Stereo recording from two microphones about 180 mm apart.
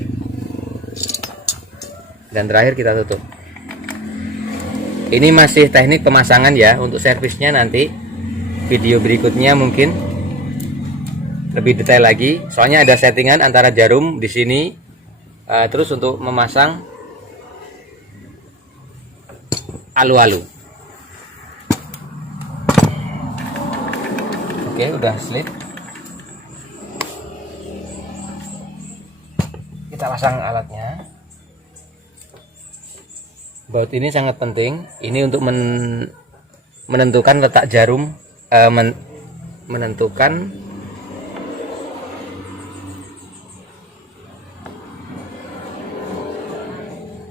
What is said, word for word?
Dan terakhir kita tutup. Ini masih teknik pemasangan ya. Untuk servisnya nanti video berikutnya mungkin lebih detail lagi. Soalnya ada settingan antara jarum di sini. Uh, terus untuk memasang alu-alu. Oke, udah slip. Kita pasang alatnya. Baut ini sangat penting. Ini untuk men menentukan letak jarum, uh, men menentukan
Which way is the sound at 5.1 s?
55° right (ahead or behind).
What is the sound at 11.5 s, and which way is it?
Speech, 45° right (ahead or behind).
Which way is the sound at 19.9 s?
50° right (ahead or behind).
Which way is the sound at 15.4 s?
40° right (ahead or behind).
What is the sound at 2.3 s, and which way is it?
Speech, 50° right (ahead or behind).